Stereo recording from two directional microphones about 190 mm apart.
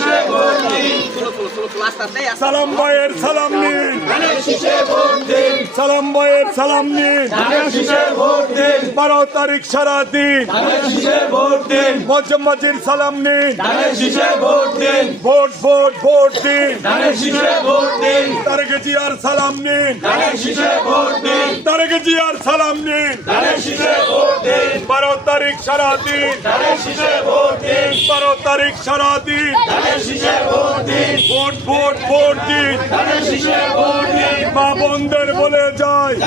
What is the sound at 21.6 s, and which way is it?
Speech, 10° right (ahead or behind).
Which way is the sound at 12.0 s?
25° right (ahead or behind).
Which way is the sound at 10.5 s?
25° left (ahead or behind).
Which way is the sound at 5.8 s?
20° right (ahead or behind).